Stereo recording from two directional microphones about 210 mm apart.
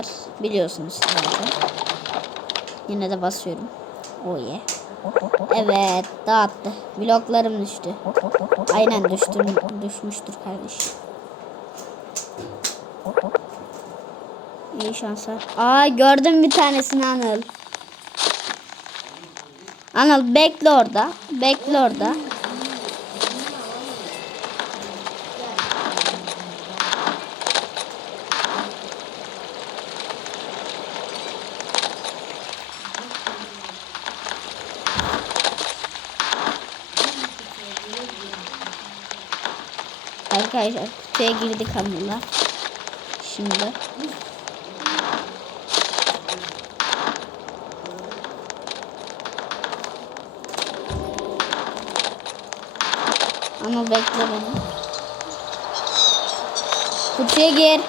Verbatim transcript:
Biliyorsunuz zaten. Yine de basıyorum. Oh yeah. Evet, dağıttı. Bloklarım düştü. Aynen düştü, düşmüştür kardeşim. İyi şanslar. Aa, gördüm bir tanesini Anıl. Anıl bekle orada. Bekle orada. Arkadaşlar kutuya girdik Anıl'la. Şimdi. Ama bekle beni. Kutuya gir.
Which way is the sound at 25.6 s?
50° left (ahead or behind).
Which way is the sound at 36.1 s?
50° left (ahead or behind).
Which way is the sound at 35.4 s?
50° left (ahead or behind).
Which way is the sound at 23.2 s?
50° left (ahead or behind).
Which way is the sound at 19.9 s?
5° left (ahead or behind).